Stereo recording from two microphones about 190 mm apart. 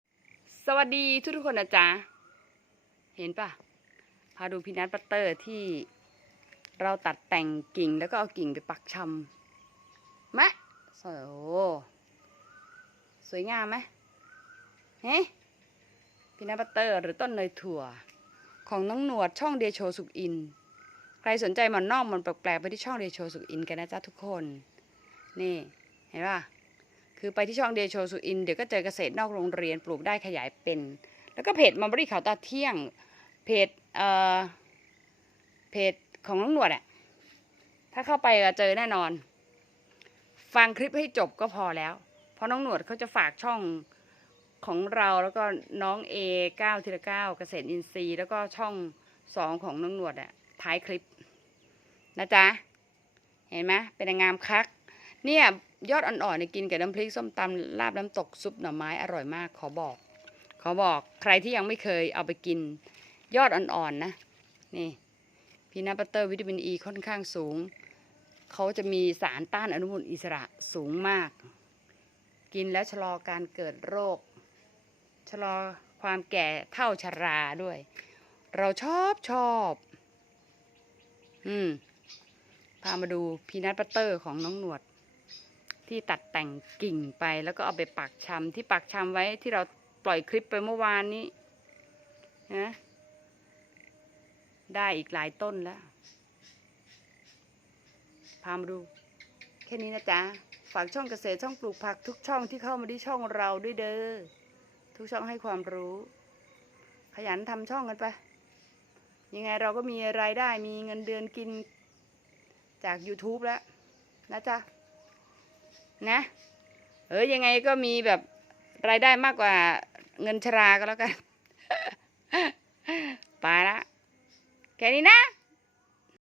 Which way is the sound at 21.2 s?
Centre (ahead or behind).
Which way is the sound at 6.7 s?
5° right (ahead or behind).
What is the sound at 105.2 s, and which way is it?
Speech, 15° right (ahead or behind).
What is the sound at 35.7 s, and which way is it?
A woman's voice, 5° left (ahead or behind).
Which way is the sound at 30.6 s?
15° left (ahead or behind).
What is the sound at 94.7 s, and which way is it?
Speech, 10° right (ahead or behind).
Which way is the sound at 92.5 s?
10° right (ahead or behind).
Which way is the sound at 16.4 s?
10° right (ahead or behind).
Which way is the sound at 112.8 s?
15° right (ahead or behind).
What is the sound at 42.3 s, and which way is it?
Speech, 10° right (ahead or behind).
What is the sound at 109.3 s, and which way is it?
Speech, 15° right (ahead or behind).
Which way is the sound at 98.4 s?
10° right (ahead or behind).